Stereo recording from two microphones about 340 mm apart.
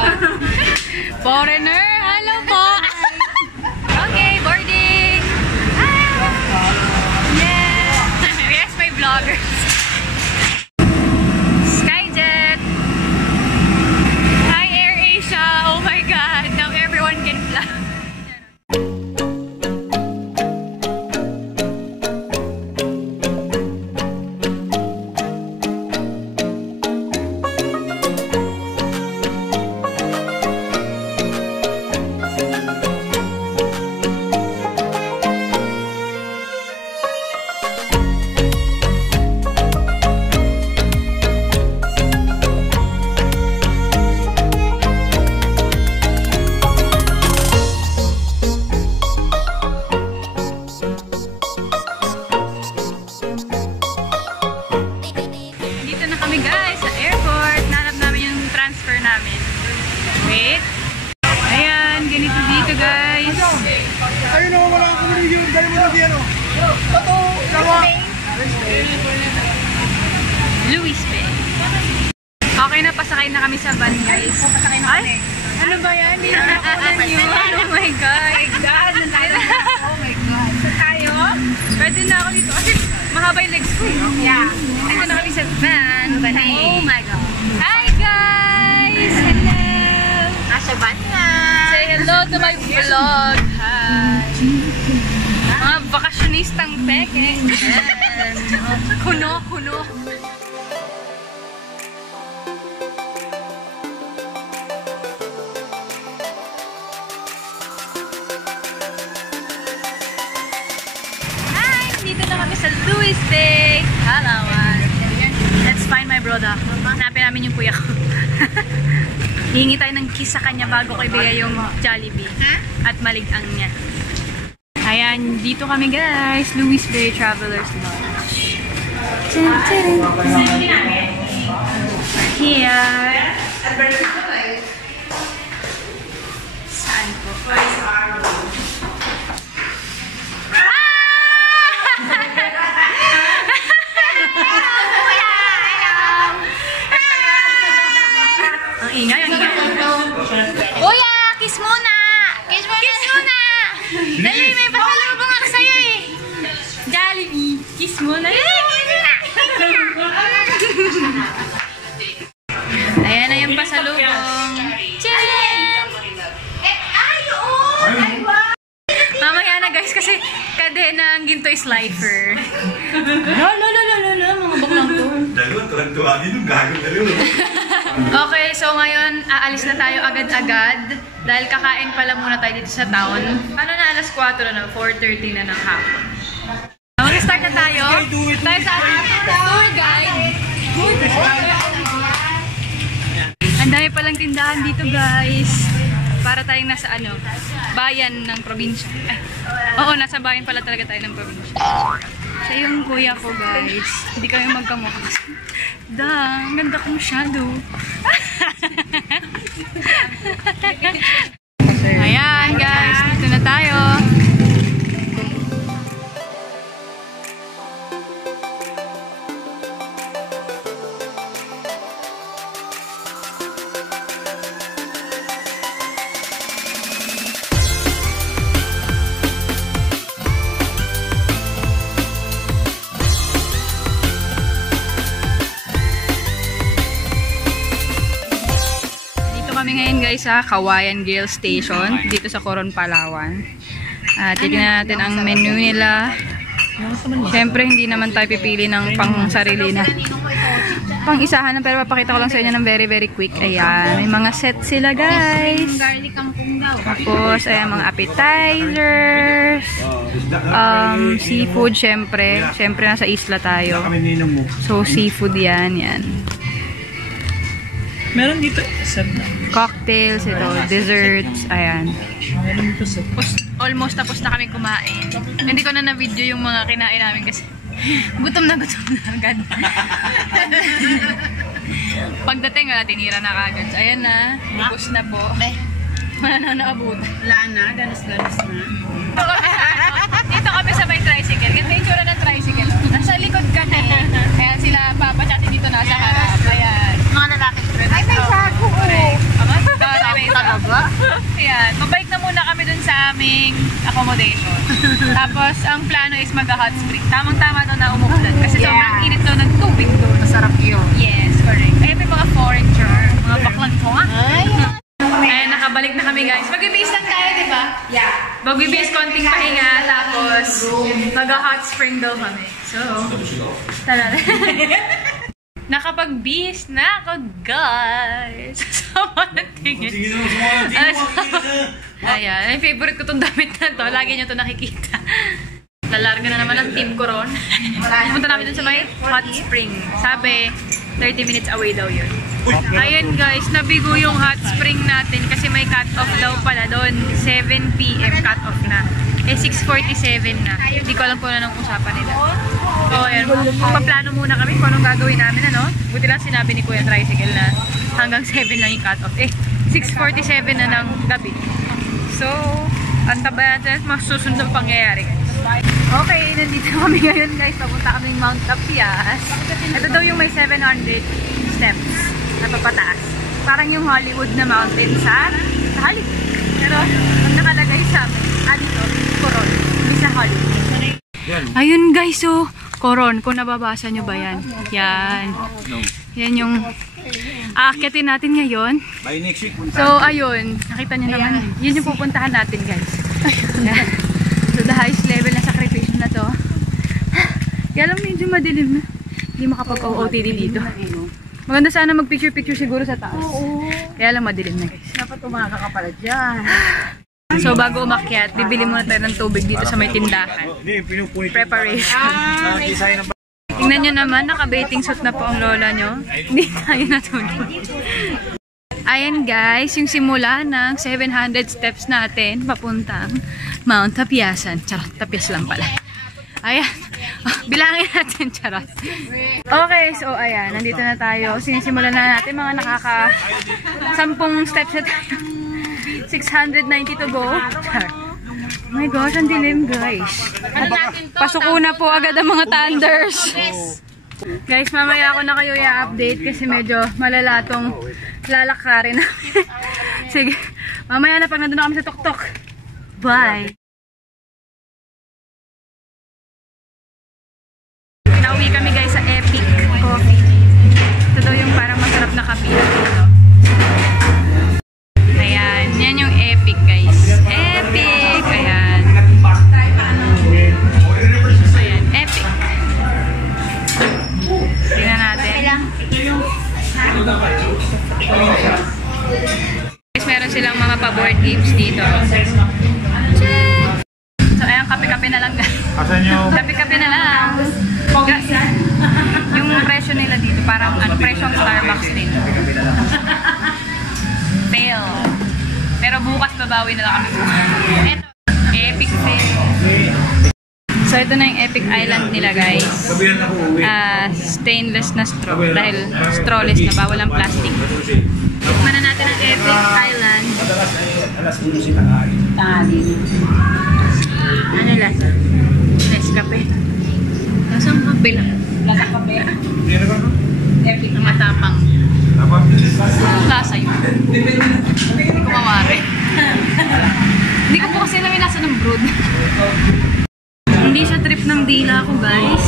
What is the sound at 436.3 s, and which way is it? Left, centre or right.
Speech, centre.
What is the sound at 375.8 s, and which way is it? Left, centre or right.
Speech, centre.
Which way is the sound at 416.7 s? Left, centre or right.
Centre.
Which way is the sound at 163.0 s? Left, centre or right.
Centre.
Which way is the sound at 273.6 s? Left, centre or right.
Centre.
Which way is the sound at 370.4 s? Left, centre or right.
Centre.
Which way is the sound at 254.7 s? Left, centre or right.
Centre.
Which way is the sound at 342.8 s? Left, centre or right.
Centre.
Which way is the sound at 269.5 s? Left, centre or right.
Centre.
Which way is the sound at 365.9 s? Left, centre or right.
Centre.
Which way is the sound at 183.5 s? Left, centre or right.
Centre.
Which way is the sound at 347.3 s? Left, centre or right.
Centre.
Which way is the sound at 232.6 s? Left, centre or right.
Centre.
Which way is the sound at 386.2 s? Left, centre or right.
Centre.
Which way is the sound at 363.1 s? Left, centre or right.
Centre.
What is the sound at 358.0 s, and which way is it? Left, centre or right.
Speech, centre.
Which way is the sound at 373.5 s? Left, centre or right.
Centre.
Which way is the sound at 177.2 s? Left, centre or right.
Centre.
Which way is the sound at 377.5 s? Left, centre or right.
Centre.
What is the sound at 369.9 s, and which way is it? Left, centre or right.
Speech, centre.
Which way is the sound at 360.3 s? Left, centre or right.
Centre.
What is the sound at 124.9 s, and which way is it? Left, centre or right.
Speech, centre.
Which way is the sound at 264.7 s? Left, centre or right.
Centre.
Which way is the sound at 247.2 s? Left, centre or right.
Centre.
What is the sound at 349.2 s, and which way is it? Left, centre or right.
Speech, centre.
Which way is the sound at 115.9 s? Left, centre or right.
Centre.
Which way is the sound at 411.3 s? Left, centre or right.
Centre.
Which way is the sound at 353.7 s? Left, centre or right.
Centre.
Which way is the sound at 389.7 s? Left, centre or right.
Centre.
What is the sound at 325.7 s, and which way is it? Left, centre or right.
A woman's voice, centre.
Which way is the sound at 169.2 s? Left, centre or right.
Centre.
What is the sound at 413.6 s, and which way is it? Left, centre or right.
Speech, centre.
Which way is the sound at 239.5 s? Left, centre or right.
Centre.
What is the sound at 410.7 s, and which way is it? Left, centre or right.
Speech, left.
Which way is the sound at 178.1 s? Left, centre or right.
Centre.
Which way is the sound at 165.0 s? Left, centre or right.
Centre.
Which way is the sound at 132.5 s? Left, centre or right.
Centre.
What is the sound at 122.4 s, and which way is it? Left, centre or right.
Speech, left.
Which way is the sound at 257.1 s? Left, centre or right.
Centre.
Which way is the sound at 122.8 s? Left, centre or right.
Centre.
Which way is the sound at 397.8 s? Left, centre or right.
Centre.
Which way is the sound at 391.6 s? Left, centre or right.
Centre.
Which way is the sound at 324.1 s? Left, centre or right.
Centre.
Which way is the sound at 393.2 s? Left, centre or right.
Centre.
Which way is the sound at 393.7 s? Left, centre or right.
Centre.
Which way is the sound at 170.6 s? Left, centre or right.
Centre.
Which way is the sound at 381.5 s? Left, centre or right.
Centre.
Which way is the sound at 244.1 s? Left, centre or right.
Centre.